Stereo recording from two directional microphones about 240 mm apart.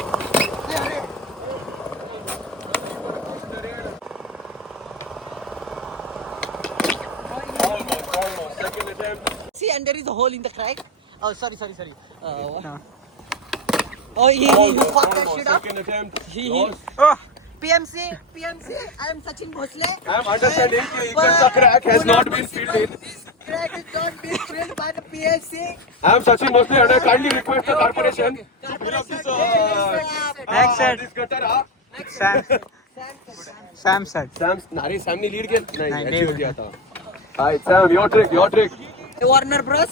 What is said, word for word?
See, and there is a hole in the crack. Oh, sorry, sorry, sorry. Uh, no. Oh, he, he, he fucked that shit up. Second attempt. He, he. Oh. P M C, P M C, I am Sachin Bhosle. I am understanding that the crack has not been filled in. This crack has not been filled by the P M C. I am Sachin Bhosle and I kindly request the corporation to fill up this, uh, next uh, this gutter up. Sam. Sam said. Sam, Nari, Sam ne lead kiya? Nahi, actually kiya tha. Hi, Sam, your trick, your trick. Warner Bros.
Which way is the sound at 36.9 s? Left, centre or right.
Centre.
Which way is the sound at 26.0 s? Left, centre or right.
Left.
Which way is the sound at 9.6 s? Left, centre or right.
Right.